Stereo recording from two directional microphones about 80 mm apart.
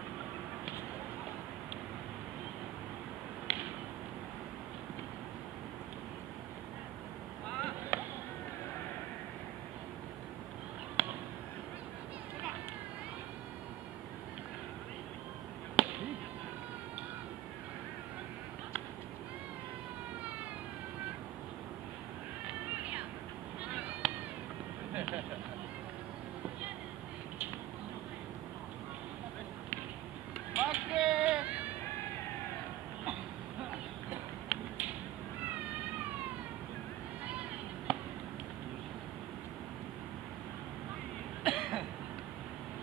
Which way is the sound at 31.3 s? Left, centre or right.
Centre.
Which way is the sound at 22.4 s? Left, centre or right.
Centre.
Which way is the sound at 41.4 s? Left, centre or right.
Centre.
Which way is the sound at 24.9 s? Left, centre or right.
Centre.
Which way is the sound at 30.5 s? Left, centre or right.
Centre.